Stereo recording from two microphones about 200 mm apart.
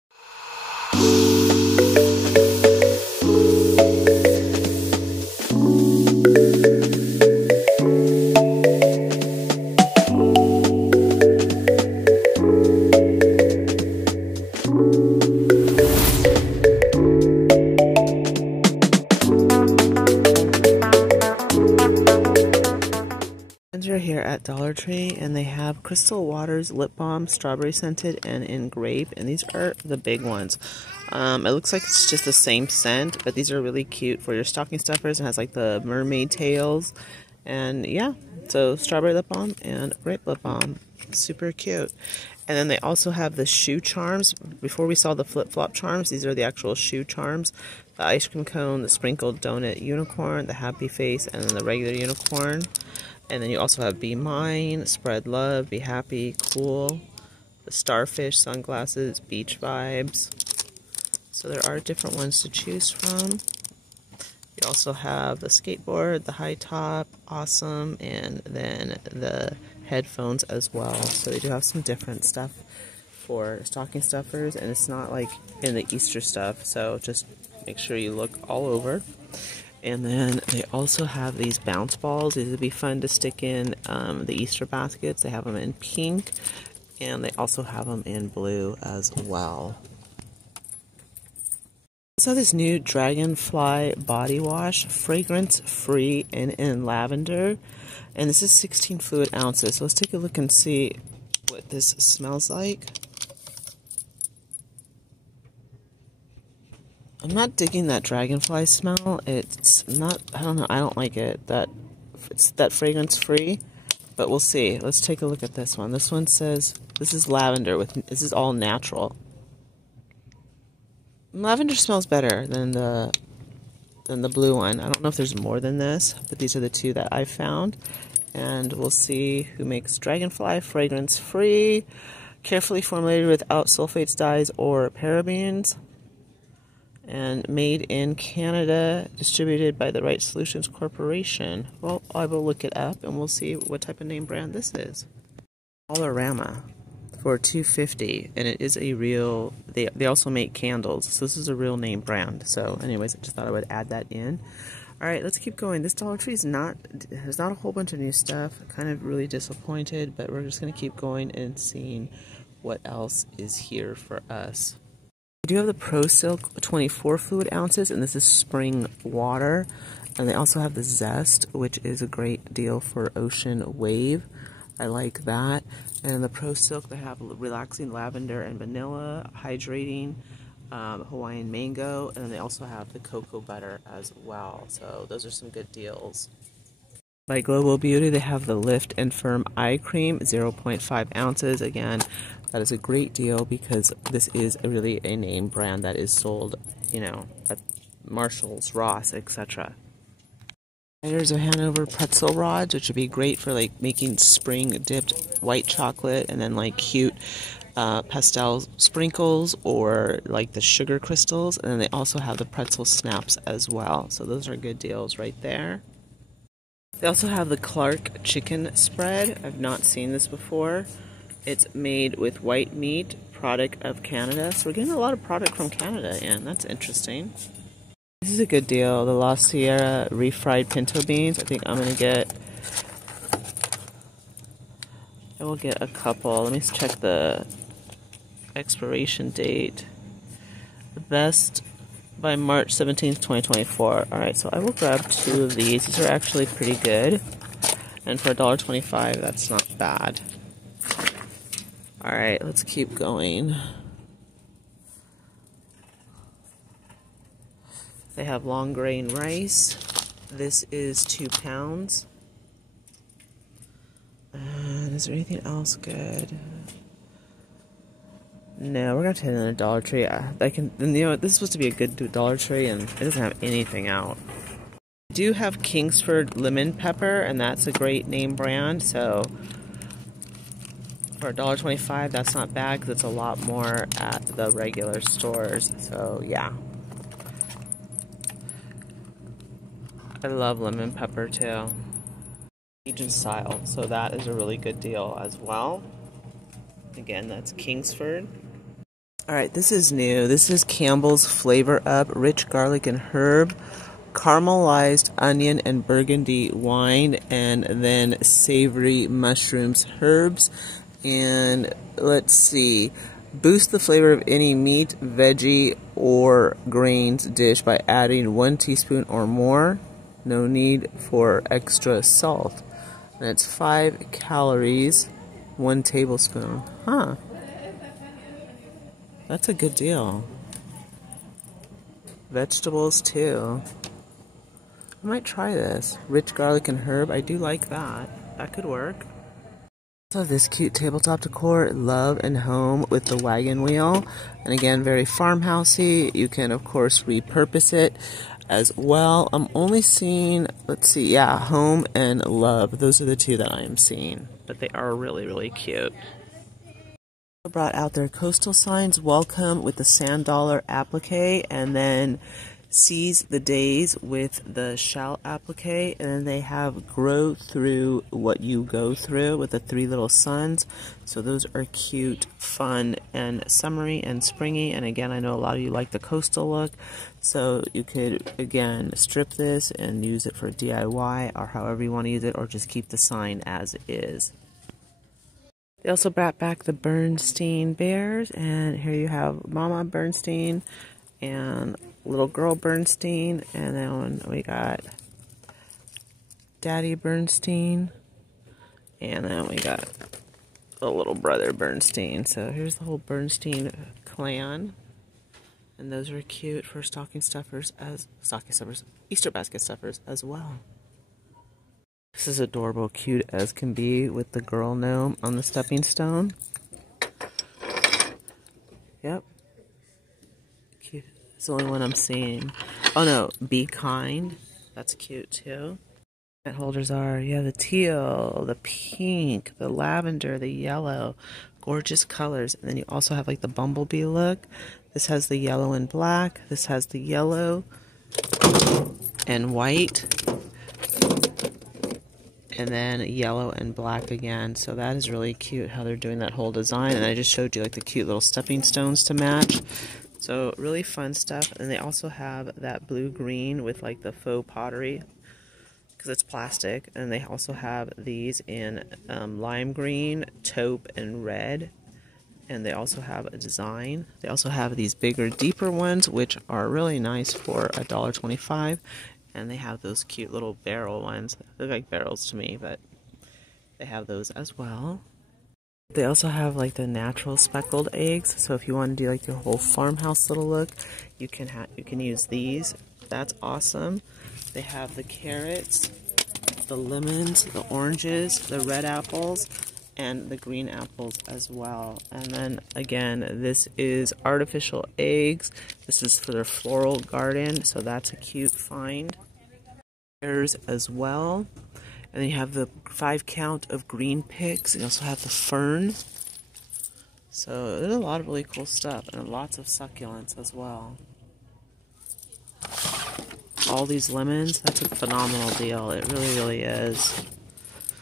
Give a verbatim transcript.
We're here at Dollar Tree, and they have Crystal Waters lip balm, strawberry scented and in grape, and these are the big ones. Um, it looks like it's just the same scent, but these are really cute for your stocking stuffers. It has like the mermaid tails, and yeah, so strawberry lip balm and grape lip balm, super cute. And then they also have the shoe charms. Before we saw the flip-flop charms, these are the actual shoe charms. The ice cream cone, the sprinkled donut unicorn, the happy face, and then the regular unicorn. And then you also have Be Mine, Spread Love, Be Happy, Cool, the Starfish sunglasses, Beach Vibes. So there are different ones to choose from. You also have the skateboard, the high top, awesome, and then the headphones as well. So they do have some different stuff for stocking stuffers, and it's not like in the Easter stuff, so just make sure you look all over. And then they also have these bounce balls. These would be fun to stick in um, the Easter baskets. They have them in pink, and they also have them in blue as well. I saw this new Dragonfly body wash, fragrance free and in lavender, and this is sixteen fluid ounces. So let's take a look and see what this smells like. I'm not digging that Dragonfly smell. It's not, I don't know, I don't like it. That it's that fragrance free, but we'll see. Let's take a look at this one. This one says, this is lavender with, this is all natural. Lavender smells better than the than the blue one. I don't know if there's more than this, but these are the two that I found. And we'll see who makes Dragonfly fragrance free, carefully formulated without sulfates, dyes, or parabens. And made in Canada, distributed by the Right Solutions Corporation. Well, I will look it up and we'll see what type of name brand this is. Colorama for two fifty, and it is a real, they, they also make candles, so this is a real name brand. So anyways, I just thought I would add that in. Alright, let's keep going. This Dollar Tree is not, there's not a whole bunch of new stuff. Kind of really disappointed, but we're just going to keep going and seeing what else is here for us. We do have the Pro Silk twenty-four fluid ounces, and this is spring water. And they also have the Zest, which is a great deal for Ocean Wave. I like that. And the Pro Silk, they have relaxing lavender and vanilla, hydrating, um, Hawaiian mango, and then they also have the cocoa butter as well. So those are some good deals. By Global Beauty, they have the Lift and Firm Eye Cream, zero point five ounces. Again, that is a great deal because this is a really a name brand that is sold, you know, at Marshalls, Ross, et cetera. There's a Hanover pretzel rods, which would be great for like making spring dipped white chocolate and then like cute uh, pastel sprinkles or like the sugar crystals. And then they also have the pretzel snaps as well. So those are good deals right there. They also have the Clark chicken spread. I've not seen this before. It's made with white meat, product of Canada. So we're getting a lot of product from Canada in. That's interesting. This is a good deal. The La Sierra refried pinto beans. I think I'm going to get... I will get a couple. Let me check the expiration date. The best by March seventeenth, twenty twenty-four. Alright, so I will grab two of these. These are actually pretty good. And for a dollar twenty-five, that's not bad. Alright, let's keep going. They have long grain rice. This is two pounds. Uh, is there anything else good? No, we're gonna have to hit in a Dollar Tree. I, I can, you know, this is supposed to be a good Dollar Tree, and it doesn't have anything out. We do have Kingsford Lemon Pepper, and that's a great name brand. So for a dollar twenty-five, that's not bad because it's a lot more at the regular stores. So yeah, I love lemon pepper too. Cajun style, so that is a really good deal as well. Again, that's Kingsford. Alright, this is new. This is Campbell's Flavor Up Rich Garlic and Herb Caramelized Onion and Burgundy Wine, and then Savory Mushrooms Herbs. And let's see, boost the flavor of any meat, veggie, or grains dish by adding one teaspoon or more. No need for extra salt. And it's five calories, one tablespoon. Huh. That's a good deal. Vegetables too. I might try this. Rich garlic and herb. I do like that. That could work. So this cute tabletop decor, Love and Home with the wagon wheel. And again, very farmhousey. You can, of course, repurpose it as well. I'm only seeing, let's see, yeah, Home and Love. Those are the two that I am seeing. But they are really, really cute. I brought out their coastal signs, Welcome with the Sand Dollar applique, and then Seize the Days with the Shell applique, and then they have Grow Through What You Go Through with the three little suns. So those are cute, fun, and summery and springy. And again, I know a lot of you like the coastal look, so you could again strip this and use it for D I Y or however you want to use it, or just keep the sign as is. They also brought back the Bernstein bears, and here you have Mama Bernstein and little girl Bernstein, and then we got Daddy Bernstein, and then we got the little brother Bernstein. So here's the whole Bernstein clan, and those are cute for stocking stuffers as stocking stuffers, Easter basket stuffers as well. This is adorable, cute as can be with the girl gnome on the stepping stone. Yep. Cute. It's the only one I'm seeing. Oh no, Be Kind. That's cute too. Plant holders are, yeah, the teal, the pink, the lavender, the yellow. Gorgeous colors. And then you also have like the bumblebee look. This has the yellow and black. This has the yellow and white. And then yellow and black again. So that is really cute how they're doing that whole design. And I just showed you like the cute little stepping stones to match. So really fun stuff. And they also have that blue-green with like the faux pottery because it's plastic. And they also have these in um, lime green, taupe, and red. And they also have a design. They also have these bigger, deeper ones, which are really nice for a dollar twenty-five. And they have those cute little barrel ones. They look like barrels to me, but they have those as well. They also have like the natural speckled eggs. So if you want to do like your whole farmhouse little look, you can ha you can use these. That's awesome. They have the carrots, the lemons, the oranges, the red apples, and the green apples as well. And then again, this is artificial eggs. This is for their floral garden, so that's a cute find. Pears as well. And then you have the five count of green picks. You also have the fern. So there's a lot of really cool stuff, and lots of succulents as well. All these lemons, that's a phenomenal deal. It really, really is.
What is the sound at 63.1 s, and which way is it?
Speech, 10° right (ahead or behind).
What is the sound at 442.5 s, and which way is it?
Speech, 5° left (ahead or behind).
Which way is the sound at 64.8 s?
10° right (ahead or behind).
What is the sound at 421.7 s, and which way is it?
Speech, 10° left (ahead or behind).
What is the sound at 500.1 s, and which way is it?
Speech, 5° right (ahead or behind).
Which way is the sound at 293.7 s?
5° right (ahead or behind).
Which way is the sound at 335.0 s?
15° left (ahead or behind).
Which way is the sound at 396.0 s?
10° left (ahead or behind).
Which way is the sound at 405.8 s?
Centre (ahead or behind).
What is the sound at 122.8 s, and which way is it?
Speech, 20° left (ahead or behind).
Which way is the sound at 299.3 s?
15° left (ahead or behind).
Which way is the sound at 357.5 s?
15° left (ahead or behind).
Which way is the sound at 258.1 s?
5° left (ahead or behind).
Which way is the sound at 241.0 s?
5° left (ahead or behind).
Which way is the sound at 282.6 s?
5° left (ahead or behind).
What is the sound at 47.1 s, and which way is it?
Speech, 10° left (ahead or behind).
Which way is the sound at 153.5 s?
15° left (ahead or behind).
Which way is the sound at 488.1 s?
Centre (ahead or behind).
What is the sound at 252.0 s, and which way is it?
Speech, 10° left (ahead or behind).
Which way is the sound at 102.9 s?
25° left (ahead or behind).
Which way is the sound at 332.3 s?
15° left (ahead or behind).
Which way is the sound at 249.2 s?
35° right (ahead or behind).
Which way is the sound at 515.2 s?
Centre (ahead or behind).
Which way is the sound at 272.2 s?
25° left (ahead or behind).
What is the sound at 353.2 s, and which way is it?
Speech, 30° left (ahead or behind).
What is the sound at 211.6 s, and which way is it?
Speech, 5° left (ahead or behind).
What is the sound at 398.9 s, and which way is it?
Speech, 10° left (ahead or behind).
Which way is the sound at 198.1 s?
20° left (ahead or behind).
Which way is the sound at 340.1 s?
15° left (ahead or behind).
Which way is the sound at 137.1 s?
10° left (ahead or behind).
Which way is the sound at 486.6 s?
25° left (ahead or behind).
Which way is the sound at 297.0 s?
5° right (ahead or behind).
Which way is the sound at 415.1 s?
Centre (ahead or behind).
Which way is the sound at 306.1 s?
35° left (ahead or behind).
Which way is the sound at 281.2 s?
5° left (ahead or behind).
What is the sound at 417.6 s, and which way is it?
Mechanisms, centre (ahead or behind).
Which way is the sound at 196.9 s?
10° left (ahead or behind).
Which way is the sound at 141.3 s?
5° left (ahead or behind).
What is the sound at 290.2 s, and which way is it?
Speech, 10° left (ahead or behind).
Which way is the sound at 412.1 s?
5° left (ahead or behind).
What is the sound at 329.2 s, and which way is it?
Speech, 30° left (ahead or behind).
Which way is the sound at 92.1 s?
10° left (ahead or behind).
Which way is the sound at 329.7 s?
35° left (ahead or behind).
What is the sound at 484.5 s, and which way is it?
Speech, 10° left (ahead or behind).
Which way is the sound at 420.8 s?
10° left (ahead or behind).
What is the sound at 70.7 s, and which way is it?
Speech, 15° left (ahead or behind).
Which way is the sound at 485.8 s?
35° left (ahead or behind).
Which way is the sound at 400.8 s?
Centre (ahead or behind).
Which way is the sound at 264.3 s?
Centre (ahead or behind).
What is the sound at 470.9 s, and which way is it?
Speech, 5° right (ahead or behind).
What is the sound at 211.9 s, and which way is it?
Speech, 5° left (ahead or behind).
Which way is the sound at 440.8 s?
20° left (ahead or behind).